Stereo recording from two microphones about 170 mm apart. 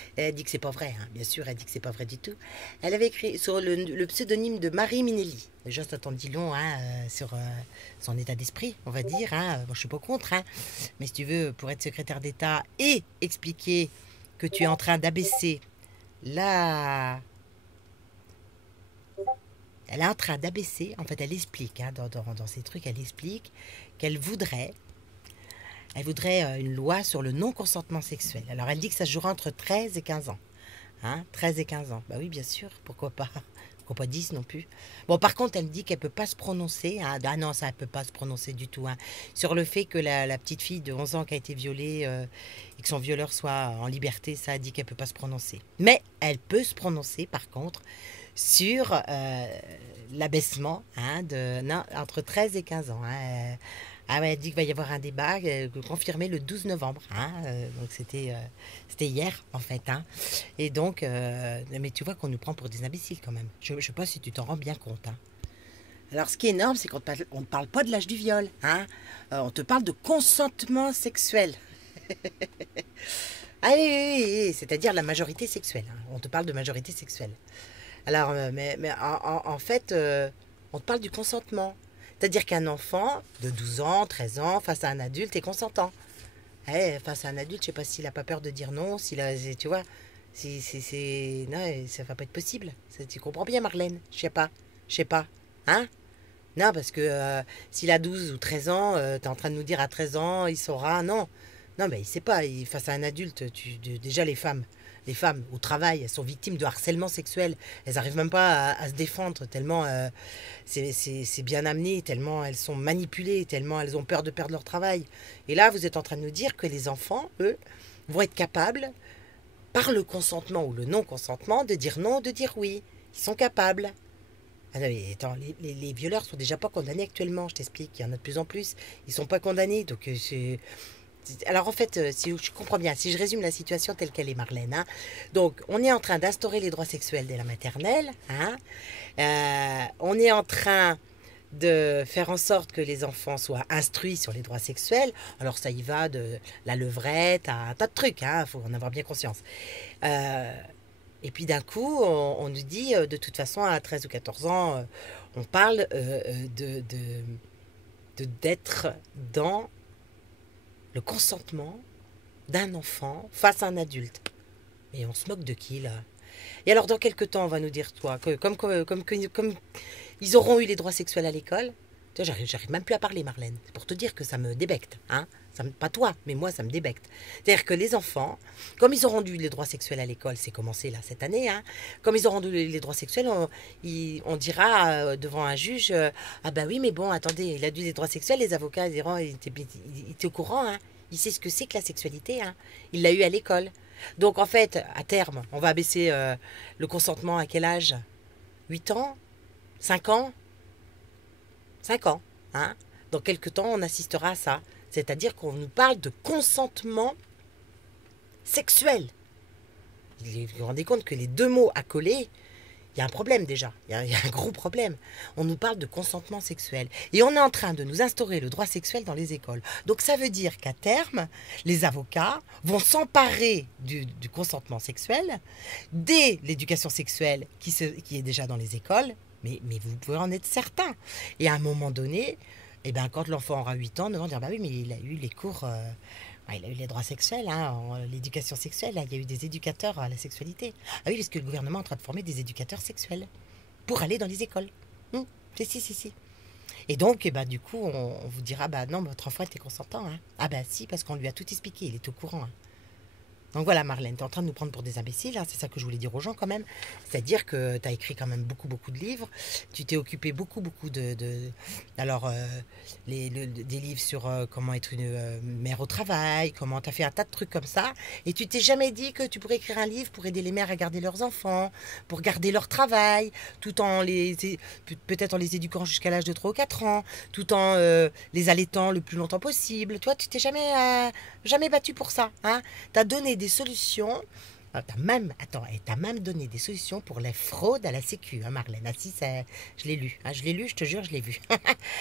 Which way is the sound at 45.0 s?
20° right (ahead or behind).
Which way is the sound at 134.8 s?
10° right (ahead or behind).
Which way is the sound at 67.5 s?
15° right (ahead or behind).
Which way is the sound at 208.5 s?
10° right (ahead or behind).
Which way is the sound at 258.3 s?
25° right (ahead or behind).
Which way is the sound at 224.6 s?
10° right (ahead or behind).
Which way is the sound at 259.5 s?
10° right (ahead or behind).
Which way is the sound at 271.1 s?
25° right (ahead or behind).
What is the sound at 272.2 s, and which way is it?
Speech, 10° right (ahead or behind).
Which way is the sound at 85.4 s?
25° right (ahead or behind).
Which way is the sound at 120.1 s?
20° right (ahead or behind).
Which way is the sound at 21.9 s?
25° right (ahead or behind).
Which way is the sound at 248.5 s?
10° right (ahead or behind).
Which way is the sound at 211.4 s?
25° right (ahead or behind).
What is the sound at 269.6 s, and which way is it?
Speech, 10° right (ahead or behind).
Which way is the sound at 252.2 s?
25° right (ahead or behind).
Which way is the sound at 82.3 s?
10° right (ahead or behind).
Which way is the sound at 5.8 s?
20° right (ahead or behind).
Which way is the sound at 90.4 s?
10° right (ahead or behind).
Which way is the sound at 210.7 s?
15° right (ahead or behind).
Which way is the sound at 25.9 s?
15° right (ahead or behind).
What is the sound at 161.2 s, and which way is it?
Speech, 20° right (ahead or behind).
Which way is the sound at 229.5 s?
10° right (ahead or behind).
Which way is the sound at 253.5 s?
15° right (ahead or behind).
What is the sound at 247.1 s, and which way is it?
Speech, 10° right (ahead or behind).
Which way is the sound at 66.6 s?
25° right (ahead or behind).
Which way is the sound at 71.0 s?
15° right (ahead or behind).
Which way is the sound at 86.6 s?
10° right (ahead or behind).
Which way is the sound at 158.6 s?
20° right (ahead or behind).